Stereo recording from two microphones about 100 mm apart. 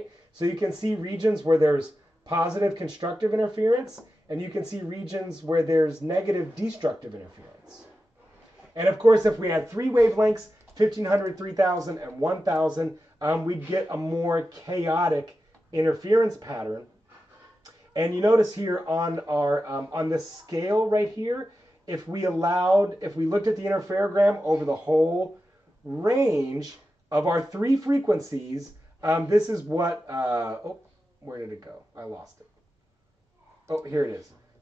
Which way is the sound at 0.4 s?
40° right (ahead or behind).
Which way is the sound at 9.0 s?
35° right (ahead or behind).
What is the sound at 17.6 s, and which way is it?
Speech, 40° right (ahead or behind).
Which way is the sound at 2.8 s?
45° right (ahead or behind).